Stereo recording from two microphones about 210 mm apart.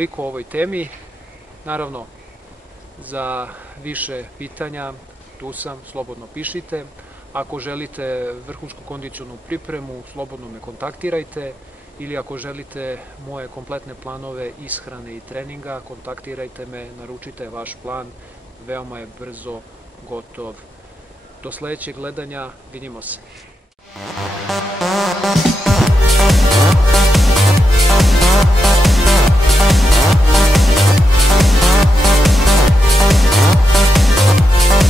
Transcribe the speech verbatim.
Toliko o ovoj temi. Naravno, za više pitanja tu sam, slobodno pišite. Ako želite vrhunsku kondicionu pripremu, slobodno me kontaktirajte. Ili ako želite moje kompletne planove ishrane i treninga, kontaktirajte me, naručite vaš plan, veoma je brzo gotov. Do sledećeg gledanja, vidimo se.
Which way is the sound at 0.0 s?
10° right (ahead or behind).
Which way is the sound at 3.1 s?
10° right (ahead or behind).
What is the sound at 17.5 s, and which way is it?
Speech, 10° right (ahead or behind).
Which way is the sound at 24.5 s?
Centre (ahead or behind).